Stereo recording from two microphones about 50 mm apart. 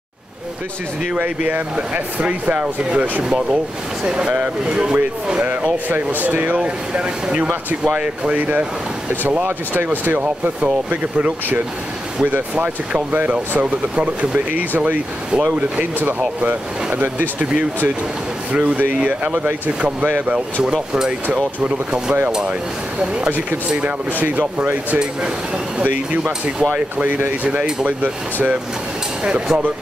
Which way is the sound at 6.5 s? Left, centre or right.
Right.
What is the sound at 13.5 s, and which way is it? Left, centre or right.
Speech, right.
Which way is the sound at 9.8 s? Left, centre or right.
Right.